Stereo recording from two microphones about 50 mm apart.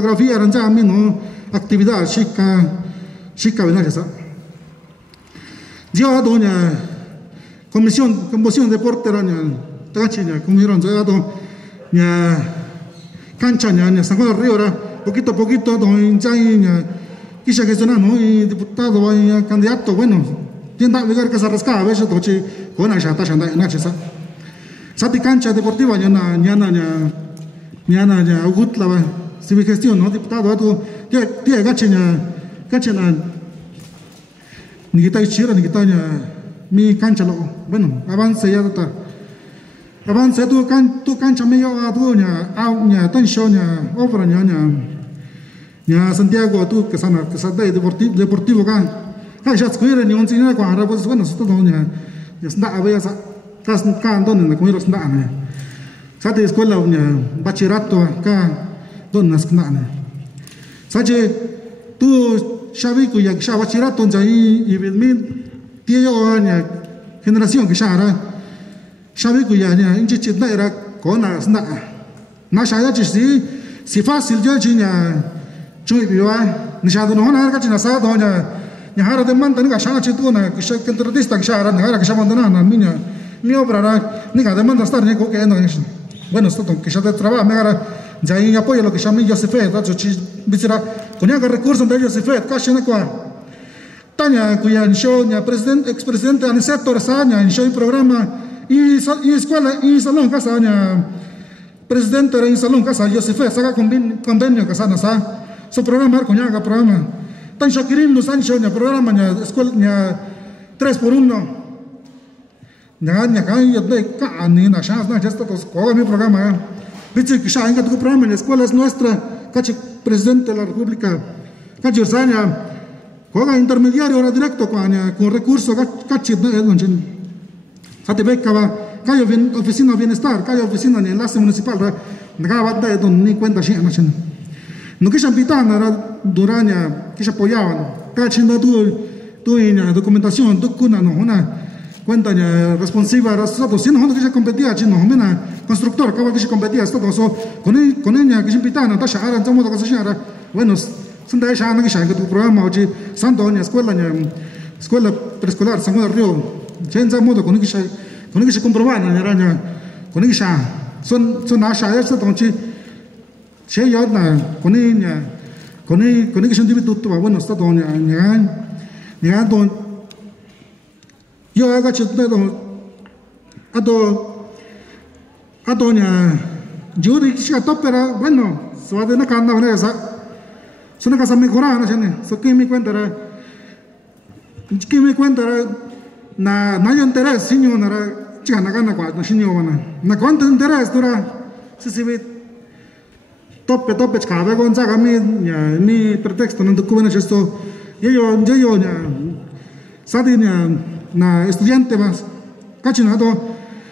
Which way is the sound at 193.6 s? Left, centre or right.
Left.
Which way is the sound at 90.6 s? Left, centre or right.
Centre.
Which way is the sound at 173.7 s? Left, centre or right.
Left.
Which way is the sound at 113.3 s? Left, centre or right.
Centre.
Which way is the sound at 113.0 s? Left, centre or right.
Centre.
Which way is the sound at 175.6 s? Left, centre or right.
Left.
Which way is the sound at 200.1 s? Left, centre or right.
Left.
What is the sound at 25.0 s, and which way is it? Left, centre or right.
A man's voice, centre.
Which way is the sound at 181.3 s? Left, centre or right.
Left.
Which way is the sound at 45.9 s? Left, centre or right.
Centre.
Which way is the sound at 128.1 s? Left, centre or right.
Left.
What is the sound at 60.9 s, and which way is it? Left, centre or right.
A man's voice, centre.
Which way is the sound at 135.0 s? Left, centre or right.
Left.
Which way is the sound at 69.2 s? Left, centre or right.
Centre.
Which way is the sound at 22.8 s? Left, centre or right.
Centre.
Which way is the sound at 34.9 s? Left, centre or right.
Centre.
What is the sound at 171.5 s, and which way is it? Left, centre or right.
A man's voice, left.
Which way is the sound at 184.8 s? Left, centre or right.
Left.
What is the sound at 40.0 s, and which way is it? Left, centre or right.
A man's voice, left.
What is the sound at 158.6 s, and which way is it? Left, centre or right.
A man's voice, centre.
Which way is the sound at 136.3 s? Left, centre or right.
Left.